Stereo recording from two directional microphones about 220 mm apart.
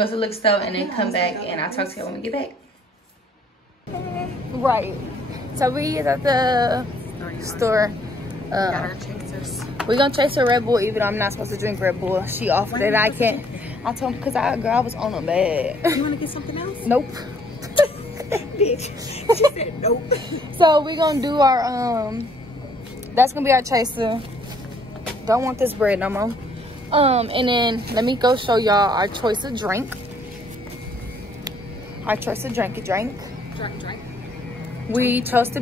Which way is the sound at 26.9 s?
30° right (ahead or behind).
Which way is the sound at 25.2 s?
15° right (ahead or behind).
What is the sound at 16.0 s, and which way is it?
A woman's voice, 25° left (ahead or behind).